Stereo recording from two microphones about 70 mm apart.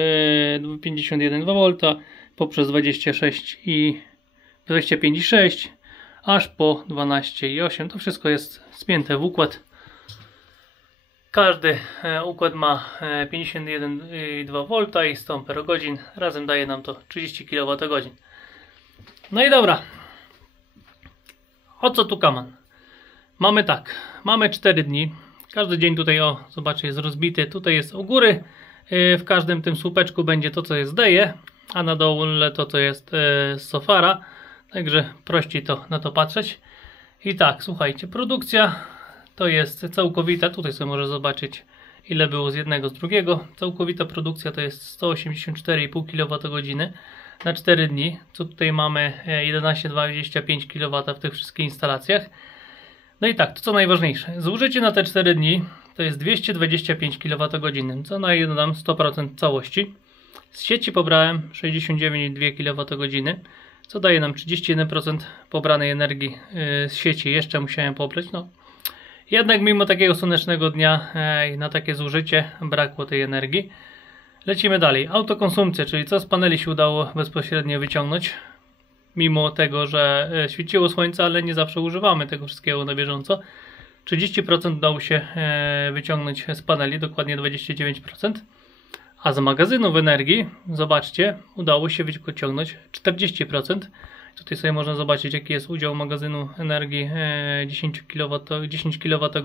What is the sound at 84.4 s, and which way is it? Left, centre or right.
Speech, right.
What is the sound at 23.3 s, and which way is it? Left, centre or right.
Speech, right.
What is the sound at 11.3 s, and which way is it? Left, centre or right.
Speech, right.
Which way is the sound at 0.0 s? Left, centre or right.
Right.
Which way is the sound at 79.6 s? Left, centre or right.
Right.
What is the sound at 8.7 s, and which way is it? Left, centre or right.
Speech, right.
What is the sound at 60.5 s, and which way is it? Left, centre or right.
Speech, right.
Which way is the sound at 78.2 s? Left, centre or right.
Right.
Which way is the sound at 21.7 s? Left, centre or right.
Right.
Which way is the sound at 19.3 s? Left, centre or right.
Right.